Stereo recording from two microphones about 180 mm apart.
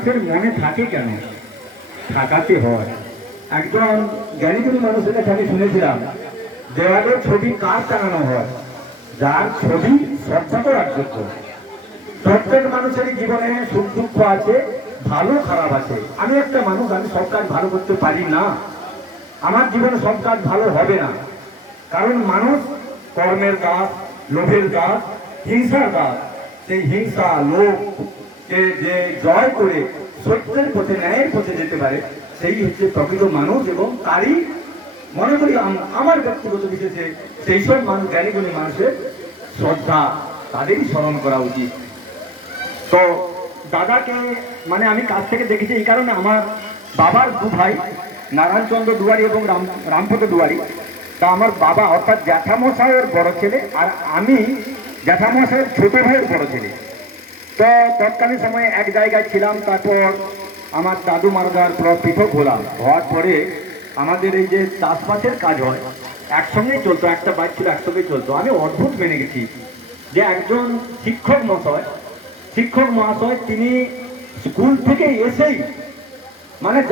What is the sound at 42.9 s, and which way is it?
A man's voice, 40° right (ahead or behind).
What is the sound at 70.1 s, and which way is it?
Speech, 35° right (ahead or behind).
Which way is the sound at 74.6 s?
35° right (ahead or behind).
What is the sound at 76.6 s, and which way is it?
Speech, 35° right (ahead or behind).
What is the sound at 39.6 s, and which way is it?
A man's voice, 35° right (ahead or behind).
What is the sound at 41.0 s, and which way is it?
A man's voice, 30° right (ahead or behind).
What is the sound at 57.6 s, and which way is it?
Speech, 55° right (ahead or behind).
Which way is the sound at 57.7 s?
60° right (ahead or behind).